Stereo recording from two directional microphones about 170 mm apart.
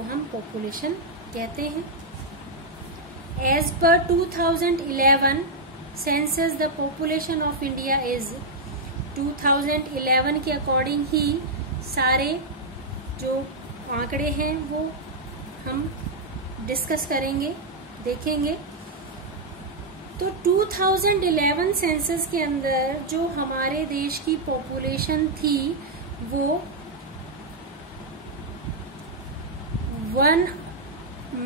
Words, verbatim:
हम पॉपुलेशन कहते हैं। As per two thousand eleven census the population of India is, two thousand eleven के according ही सारे जो आंकड़े हैं वो हम डिस्कस करेंगे, देखेंगे। तो टू थाउजेंड इलेवन सेंसस के अंदर जो हमारे देश की पॉपुलेशन थी वो वन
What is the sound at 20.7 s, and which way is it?
A woman's voice, 60° right (ahead or behind).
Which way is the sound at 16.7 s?
60° right (ahead or behind).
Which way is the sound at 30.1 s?
60° right (ahead or behind).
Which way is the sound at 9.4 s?
55° right (ahead or behind).